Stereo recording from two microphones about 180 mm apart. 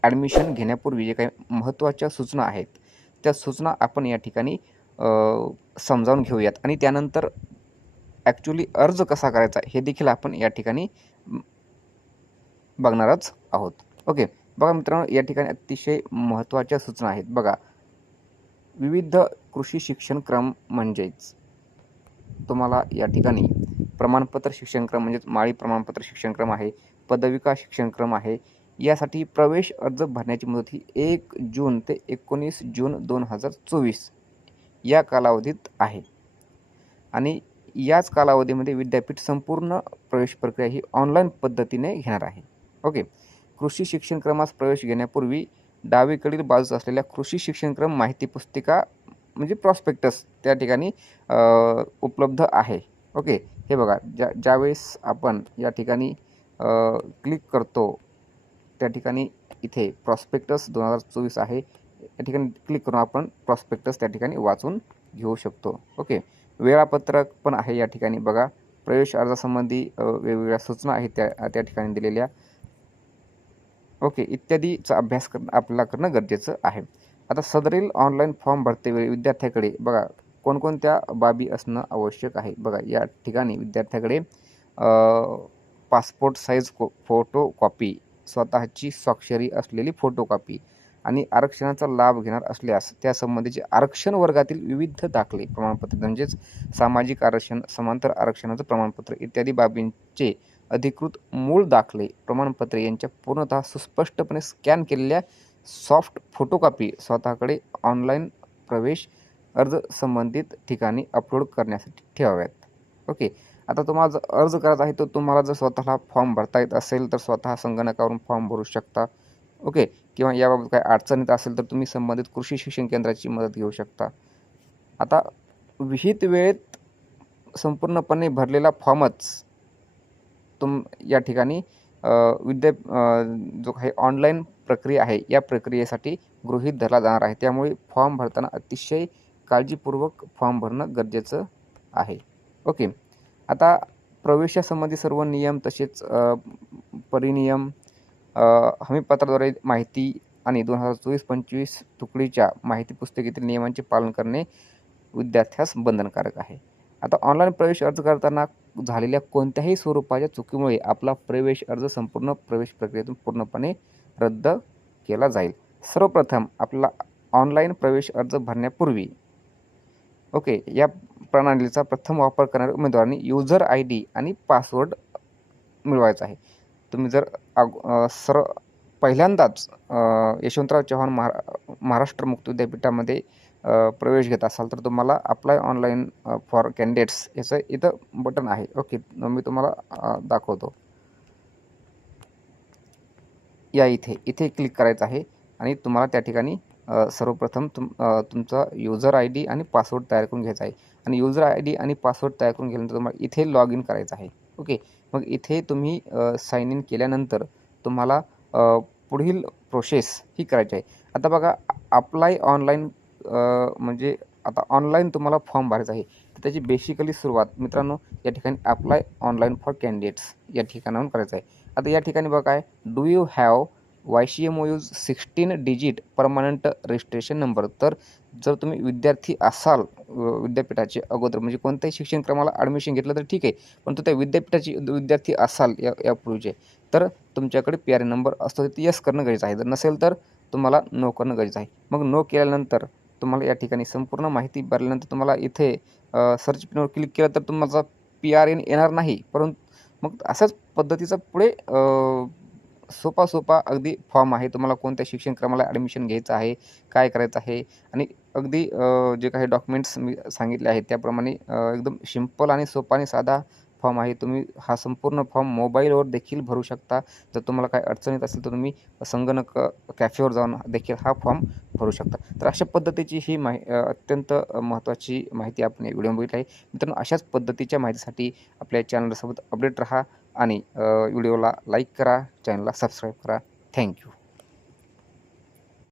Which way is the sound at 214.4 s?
10° right (ahead or behind).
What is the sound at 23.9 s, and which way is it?
Speech, 20° right (ahead or behind).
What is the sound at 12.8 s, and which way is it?
A man's voice, centre (ahead or behind).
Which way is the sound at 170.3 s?
5° right (ahead or behind).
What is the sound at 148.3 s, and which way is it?
Speech, 5° right (ahead or behind).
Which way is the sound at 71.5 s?
10° right (ahead or behind).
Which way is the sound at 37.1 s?
5° right (ahead or behind).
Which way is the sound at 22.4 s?
15° right (ahead or behind).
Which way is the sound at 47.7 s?
5° right (ahead or behind).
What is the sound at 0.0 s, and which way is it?
Speech, 5° right (ahead or behind).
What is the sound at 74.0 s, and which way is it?
Speech, 10° right (ahead or behind).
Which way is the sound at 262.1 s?
Centre (ahead or behind).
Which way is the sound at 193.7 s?
10° right (ahead or behind).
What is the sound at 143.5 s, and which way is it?
Speech, 15° right (ahead or behind).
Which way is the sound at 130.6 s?
5° right (ahead or behind).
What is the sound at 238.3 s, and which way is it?
Speech, centre (ahead or behind).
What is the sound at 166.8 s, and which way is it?
Speech, 5° right (ahead or behind).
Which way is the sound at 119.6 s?
5° right (ahead or behind).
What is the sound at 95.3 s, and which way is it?
Speech, 10° right (ahead or behind).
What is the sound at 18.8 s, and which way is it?
A man's voice, 15° right (ahead or behind).